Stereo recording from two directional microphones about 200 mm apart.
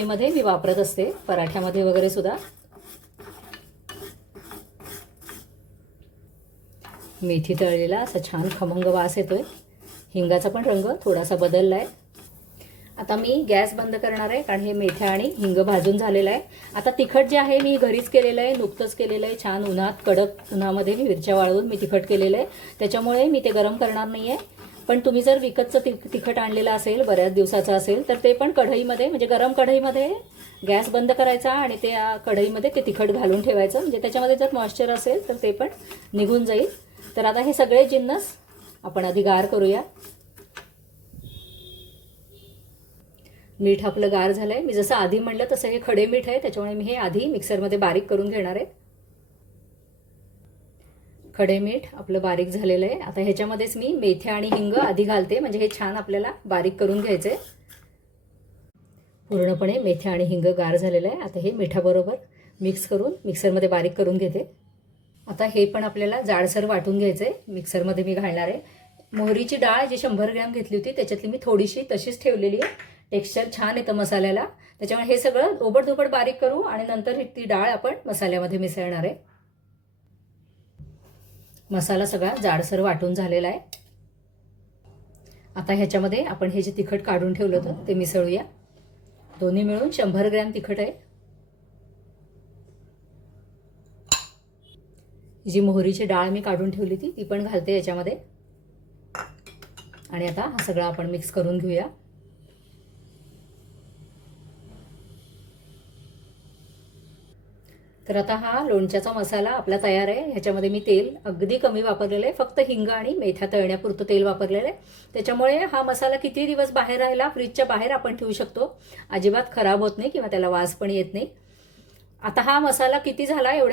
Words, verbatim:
मध्ये मी वापरत असते, पराठ्यामध्ये वगैरे सुद्धा. मेथी तळलेला असा छान खमंग वास येतोय. हिंगाचा पण रंग थोडासा बदललाय. आता मी गॅस बंद करणार आहे, कारण हे मेथ्या आणि हिंग भाजून झालेलं आहे. आता तिखट जे आहे मी घरीच केलेलं आहे, नुकतंच केलेलं आहे. छान उन्हात, कडक उन्हामध्ये मी मिरच्या वाळवून मी तिखट केलेलं आहे. त्याच्यामुळे मी ते गरम करणार नाही आहे. पण तुम्ही जर विकतचं तिखट आणलेलं असेल, बऱ्याच दिवसाचं असेल, तर ते पण कढईमध्ये, म्हणजे गरम कढईमध्ये गॅस बंद करायचा आणि ते कढईमध्ये ते तिखट घालून ठेवायचं. म्हणजे त्याच्यामध्ये जर मॉइश्चर असेल तर ते पण निघून जाईल. तर आता हे सगळे जिन्नस आपण आधी गार करूया. मीठ आपलं गार झालंय. मी जसं आधी म्हणलं तसं हे खडे मीठ आहे, त्याच्यामुळे मी हे आधी मिक्सरमध्ये बारीक करून घेणार आहे. खडे मीठ आपलं बारीक झालेलं आहे. आता ह्याच्यामध्येच मी मेथ्या आणि हिंग आधी घालते, म्हणजे हे छान आपल्याला बारीक करून घ्यायचे. पूर्णपणे मेथ्या आणि हिंग गार झालेलं आहे. आता हे मिठाबरोबर मिक्स करून मिक्सरमध्ये बारीक करून घेते. आता हे पण आपल्याला जाडसर वाटून घ्यायचं आहे. मिक्सरमध्ये मी घालणार आहे. मोहरीची डाळ जी शंभर ग्रॅम घेतली होती त्याच्यातली मी थोडीशी तशीच ठेवलेली आहे. टेक्स्चर छान येतं मसाल्याला, त्याच्यामुळे हे सगळं ओबडधोबड बारीक करू आणि नंतर ती डाळ आपण मसाल्यामध्ये मिसळणार आहे. मसाला सगळा जाडसर वाटून झालेला आहे. आता ह्याच्यामध्ये आपण हे जे तिखट काढून ठेवलं होतं ते मिसळूया. दोन्ही मिळून शंभर ग्रॅम तिखट आहे. जी मोहरीची डाळ मी काढून ठेवली ती ती पण घालते याच्यामध्ये. आणि आता हा सगळा आपण मिक्स करून घेऊया. तर आता हा लोणच्याचा मसाला आपला तयार आहे. ह्याच्यामध्ये मी तेल अगदी कमी वापरलेलं आहे, फक्त हिंग आणि मेथ्या तळण्यापुरतं तेल वापरलेलं आहे. त्याच्यामुळे हा मसाला किती दिवस बाहेर राहिला, फ्रीजच्या बाहेर आपण ठेवू शकतो, अजिबात खराब होत नाही किंवा त्याला वास पण येत नाही. आता हा मसाला किती झाला एवढ्या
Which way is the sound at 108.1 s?
40° right (ahead or behind).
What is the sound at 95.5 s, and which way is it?
A woman's voice, 30° right (ahead or behind).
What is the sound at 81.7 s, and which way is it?
A woman's voice, 35° right (ahead or behind).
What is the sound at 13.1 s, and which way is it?
Speech, 40° right (ahead or behind).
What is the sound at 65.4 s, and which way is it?
A woman's voice, 40° right (ahead or behind).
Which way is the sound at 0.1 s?
30° right (ahead or behind).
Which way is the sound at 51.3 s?
35° right (ahead or behind).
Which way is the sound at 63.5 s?
30° right (ahead or behind).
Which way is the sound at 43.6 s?
35° right (ahead or behind).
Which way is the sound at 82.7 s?
35° right (ahead or behind).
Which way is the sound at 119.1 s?
35° right (ahead or behind).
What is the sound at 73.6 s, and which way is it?
A woman's voice, 40° right (ahead or behind).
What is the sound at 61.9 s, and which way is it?
A woman's voice, 30° right (ahead or behind).